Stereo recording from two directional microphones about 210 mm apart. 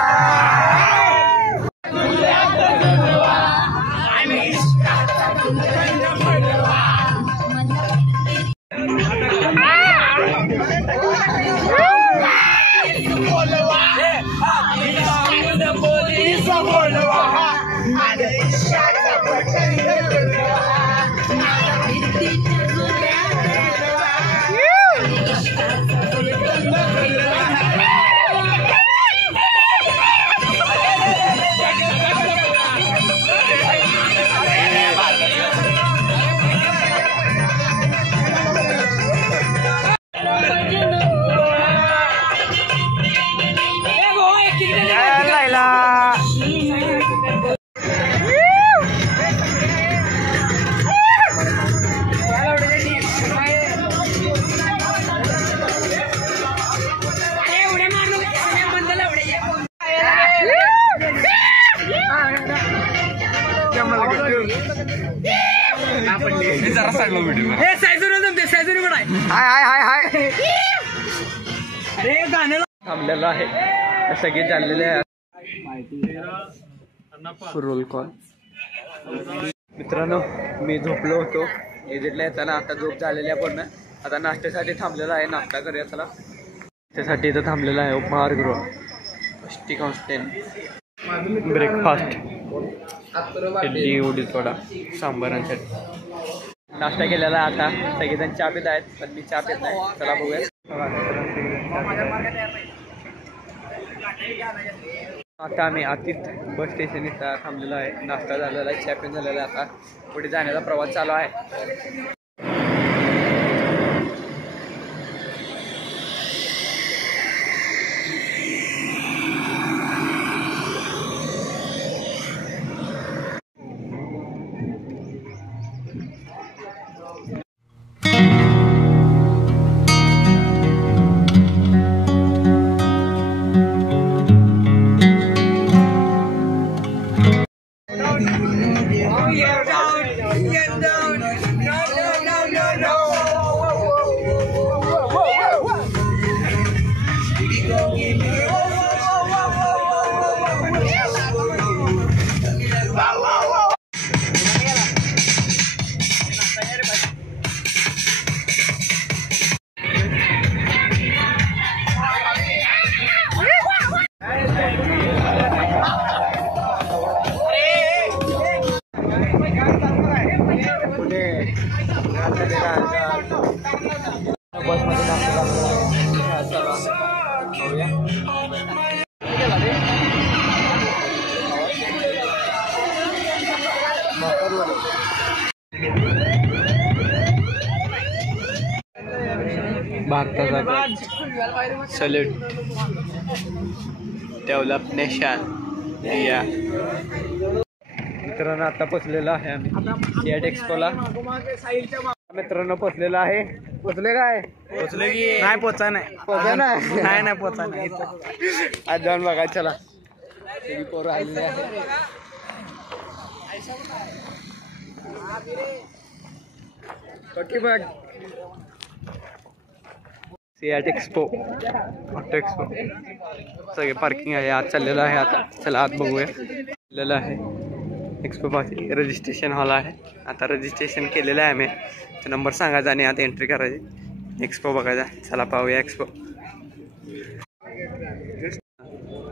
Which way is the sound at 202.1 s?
5° right (ahead or behind).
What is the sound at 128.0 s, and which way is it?
Music, centre (ahead or behind).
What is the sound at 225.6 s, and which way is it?
A man's voice, centre (ahead or behind).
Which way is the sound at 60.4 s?
5° left (ahead or behind).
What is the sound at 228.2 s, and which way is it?
A man's voice, 5° left (ahead or behind).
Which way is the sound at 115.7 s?
25° left (ahead or behind).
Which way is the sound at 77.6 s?
20° left (ahead or behind).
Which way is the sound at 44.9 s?
Centre (ahead or behind).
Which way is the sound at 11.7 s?
Centre (ahead or behind).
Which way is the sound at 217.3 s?
50° left (ahead or behind).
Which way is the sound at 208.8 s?
10° left (ahead or behind).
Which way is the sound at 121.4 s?
30° right (ahead or behind).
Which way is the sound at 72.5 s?
Centre (ahead or behind).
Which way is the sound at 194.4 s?
Centre (ahead or behind).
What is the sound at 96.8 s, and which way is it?
A man's voice, centre (ahead or behind).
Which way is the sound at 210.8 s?
30° left (ahead or behind).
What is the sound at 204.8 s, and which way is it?
Speech, 20° left (ahead or behind).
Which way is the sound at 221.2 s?
40° right (ahead or behind).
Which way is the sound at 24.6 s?
5° right (ahead or behind).